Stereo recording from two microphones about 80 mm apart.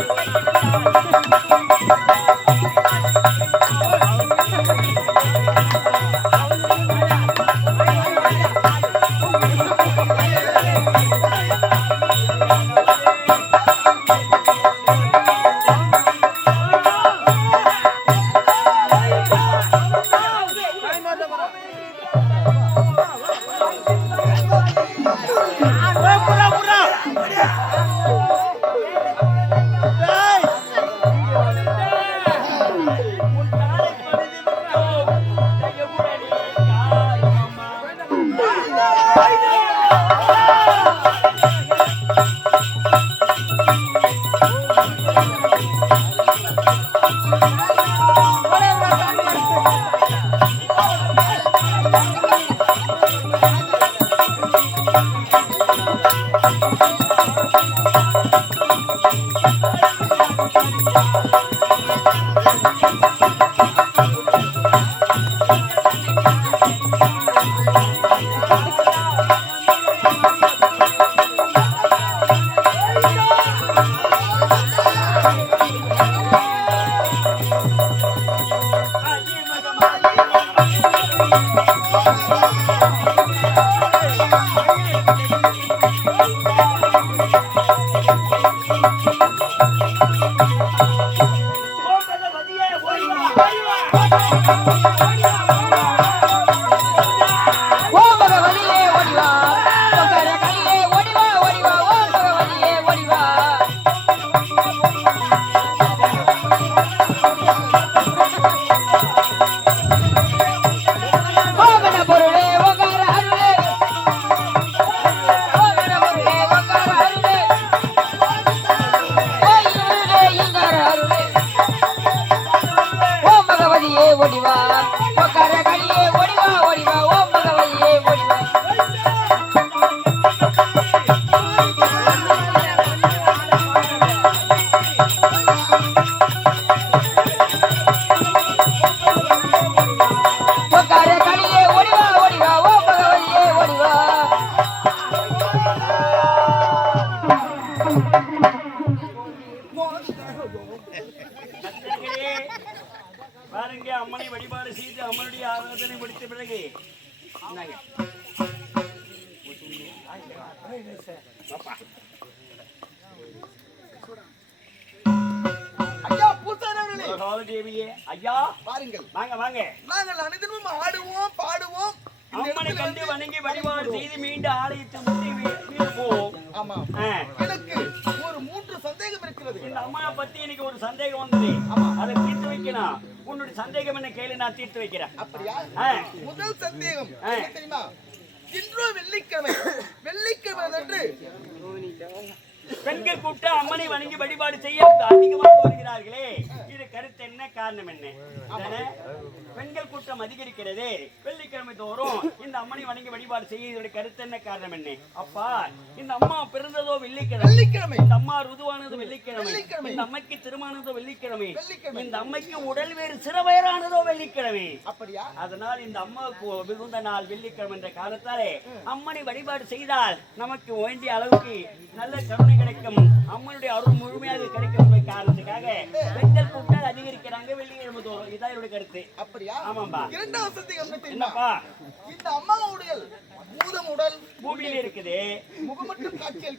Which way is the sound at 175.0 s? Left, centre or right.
Centre.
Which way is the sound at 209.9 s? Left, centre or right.
Centre.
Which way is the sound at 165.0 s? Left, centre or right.
Centre.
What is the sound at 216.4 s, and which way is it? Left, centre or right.
Speech, centre.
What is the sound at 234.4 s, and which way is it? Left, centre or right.
Speech, left.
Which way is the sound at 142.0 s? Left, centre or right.
Centre.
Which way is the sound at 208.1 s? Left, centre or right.
Centre.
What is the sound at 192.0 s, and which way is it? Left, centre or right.
Keys jangling, right.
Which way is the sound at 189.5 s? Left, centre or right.
Right.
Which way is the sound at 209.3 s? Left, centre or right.
Centre.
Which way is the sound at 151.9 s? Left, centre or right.
Centre.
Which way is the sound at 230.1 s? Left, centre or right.
Centre.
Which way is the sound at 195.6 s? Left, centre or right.
Centre.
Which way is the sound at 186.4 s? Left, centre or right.
Centre.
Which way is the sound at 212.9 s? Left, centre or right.
Centre.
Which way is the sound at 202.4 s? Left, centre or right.
Centre.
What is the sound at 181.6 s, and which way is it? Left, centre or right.
Speech, centre.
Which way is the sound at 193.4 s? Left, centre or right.
Left.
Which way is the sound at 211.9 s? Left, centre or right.
Centre.